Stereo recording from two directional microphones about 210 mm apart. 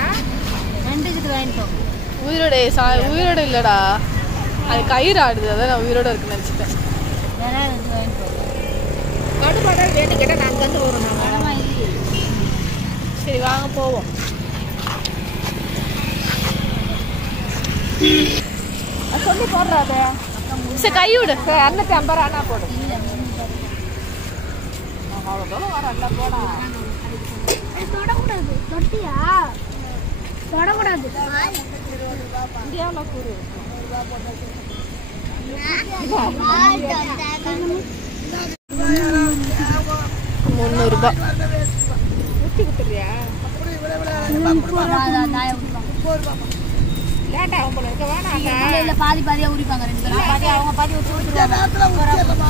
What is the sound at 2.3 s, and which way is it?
Speech, 5° left (ahead or behind).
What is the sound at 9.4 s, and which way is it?
Speech, 50° left (ahead or behind).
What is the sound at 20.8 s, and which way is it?
Speech, 5° left (ahead or behind).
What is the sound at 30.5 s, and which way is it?
Speech, 45° left (ahead or behind).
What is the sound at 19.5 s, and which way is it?
Speech, 25° left (ahead or behind).